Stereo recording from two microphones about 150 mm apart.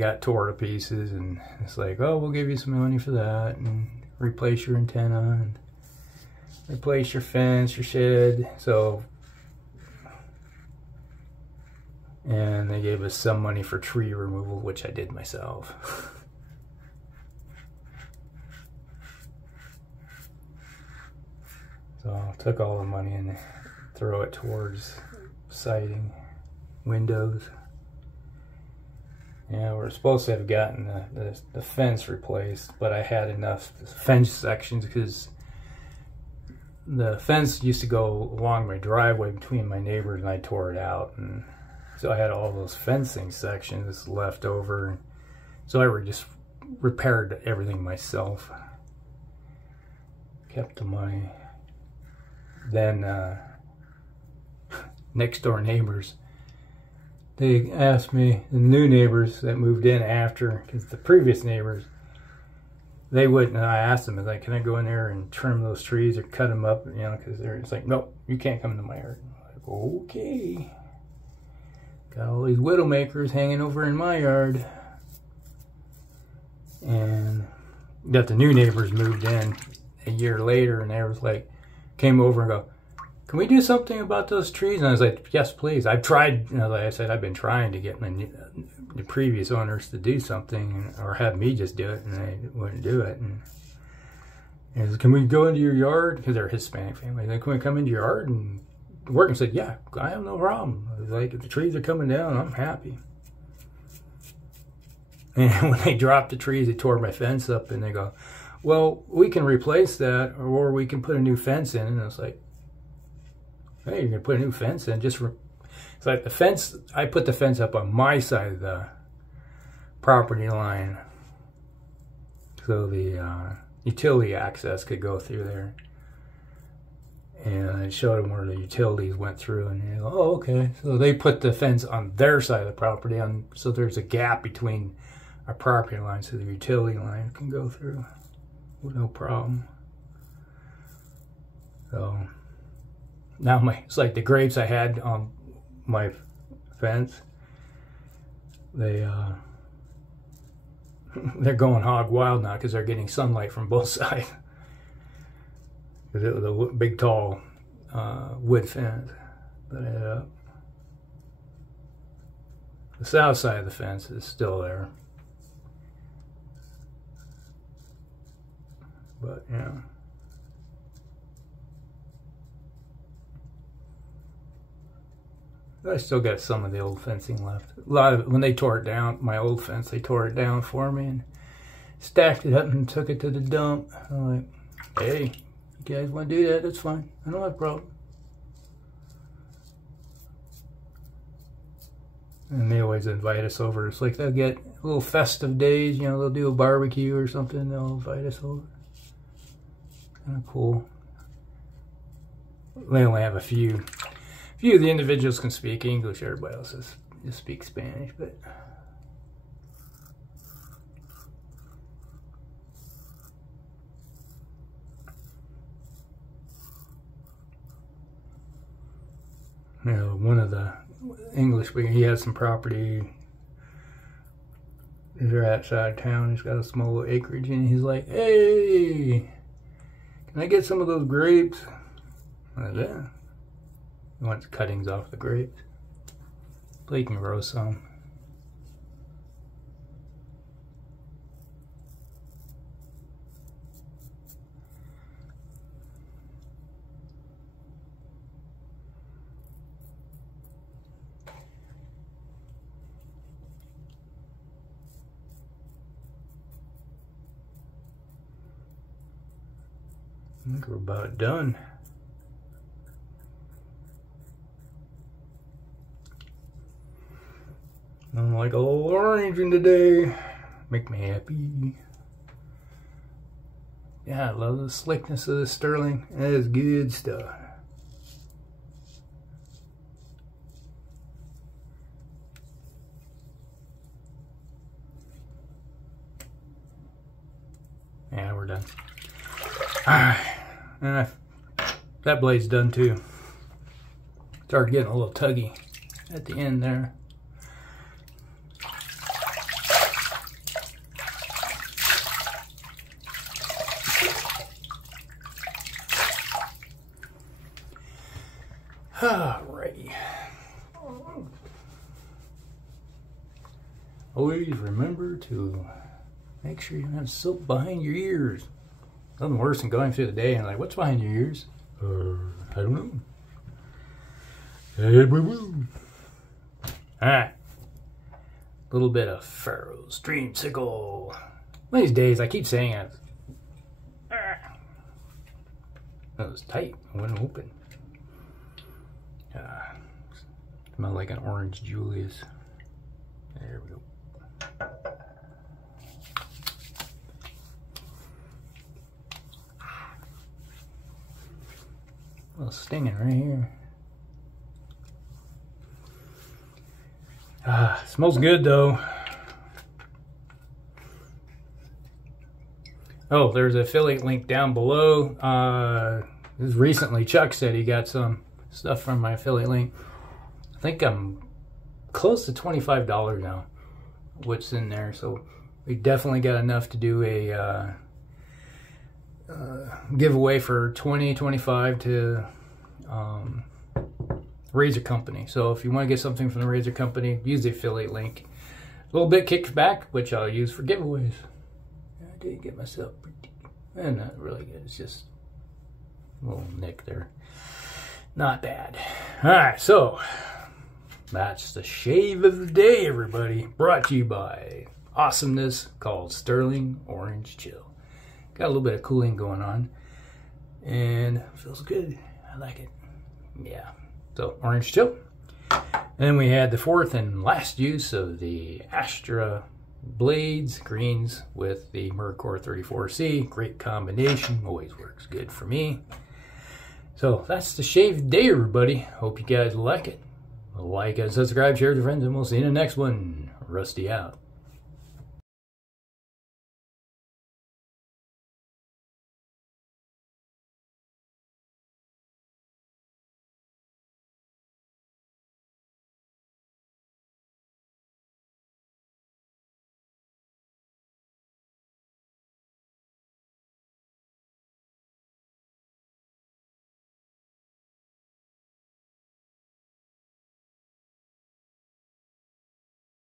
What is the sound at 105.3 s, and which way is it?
Speech, 5° right (ahead or behind).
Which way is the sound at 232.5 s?
10° right (ahead or behind).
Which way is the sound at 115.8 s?
10° right (ahead or behind).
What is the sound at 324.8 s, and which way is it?
Speech, 5° left (ahead or behind).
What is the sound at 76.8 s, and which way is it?
Speech, 10° right (ahead or behind).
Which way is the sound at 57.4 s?
10° right (ahead or behind).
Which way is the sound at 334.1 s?
10° right (ahead or behind).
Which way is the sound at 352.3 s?
5° right (ahead or behind).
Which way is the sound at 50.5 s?
10° right (ahead or behind).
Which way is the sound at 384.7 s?
5° left (ahead or behind).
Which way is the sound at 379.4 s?
5° right (ahead or behind).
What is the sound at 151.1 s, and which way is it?
Speech, 5° right (ahead or behind).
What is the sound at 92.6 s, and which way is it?
Speech, 5° right (ahead or behind).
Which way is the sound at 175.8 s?
10° right (ahead or behind).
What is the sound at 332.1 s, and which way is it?
Speech, 10° right (ahead or behind).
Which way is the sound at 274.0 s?
5° right (ahead or behind).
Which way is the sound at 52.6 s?
10° right (ahead or behind).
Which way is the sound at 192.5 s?
10° right (ahead or behind).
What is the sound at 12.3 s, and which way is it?
Speech, 10° right (ahead or behind).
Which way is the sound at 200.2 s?
10° right (ahead or behind).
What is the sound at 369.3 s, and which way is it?
Speech, 20° right (ahead or behind).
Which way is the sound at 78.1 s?
5° right (ahead or behind).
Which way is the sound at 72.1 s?
10° right (ahead or behind).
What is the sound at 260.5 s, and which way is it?
Speech, 5° right (ahead or behind).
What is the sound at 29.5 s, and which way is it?
Speech, 10° right (ahead or behind).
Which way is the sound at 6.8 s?
10° right (ahead or behind).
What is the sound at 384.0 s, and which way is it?
Knock, 5° right (ahead or behind).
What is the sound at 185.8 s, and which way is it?
Speech, 15° right (ahead or behind).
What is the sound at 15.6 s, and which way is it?
Speech, 15° right (ahead or behind).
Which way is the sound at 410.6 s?
5° right (ahead or behind).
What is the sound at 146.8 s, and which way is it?
Speech, centre (ahead or behind).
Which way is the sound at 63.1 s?
10° right (ahead or behind).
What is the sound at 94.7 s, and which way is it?
Speech, 5° right (ahead or behind).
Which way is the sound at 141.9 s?
5° right (ahead or behind).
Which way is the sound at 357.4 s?
5° right (ahead or behind).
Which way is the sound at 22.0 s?
15° right (ahead or behind).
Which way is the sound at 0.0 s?
5° right (ahead or behind).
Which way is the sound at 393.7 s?
15° right (ahead or behind).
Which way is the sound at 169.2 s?
10° right (ahead or behind).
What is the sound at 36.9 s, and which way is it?
Speech, 10° right (ahead or behind).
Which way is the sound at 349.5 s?
5° right (ahead or behind).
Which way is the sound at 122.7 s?
5° right (ahead or behind).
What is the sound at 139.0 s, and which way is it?
Speech, 10° right (ahead or behind).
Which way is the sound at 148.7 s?
Centre (ahead or behind).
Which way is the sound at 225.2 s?
10° right (ahead or behind).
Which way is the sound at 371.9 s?
5° right (ahead or behind).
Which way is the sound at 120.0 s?
5° right (ahead or behind).